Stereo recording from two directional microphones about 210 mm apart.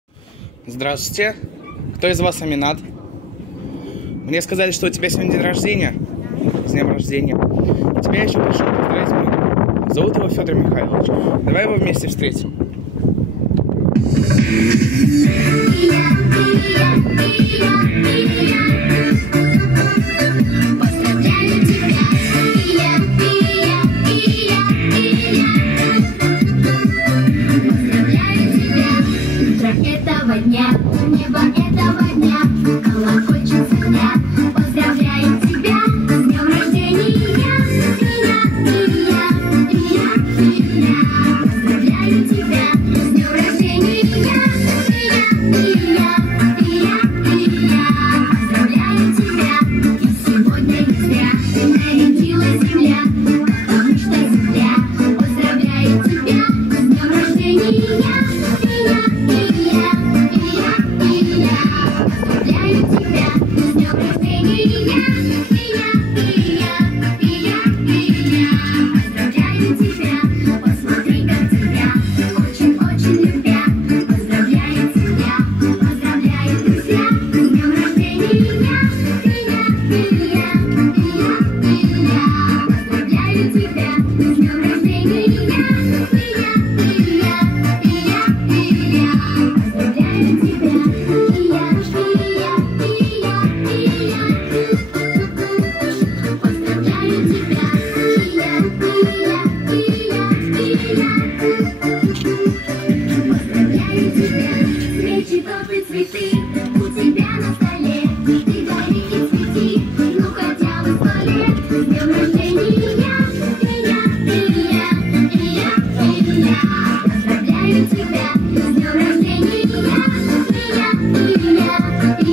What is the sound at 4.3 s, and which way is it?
Speech, 40° left (ahead or behind).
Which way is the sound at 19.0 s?
55° right (ahead or behind).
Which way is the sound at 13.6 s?
45° right (ahead or behind).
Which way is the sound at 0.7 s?
40° left (ahead or behind).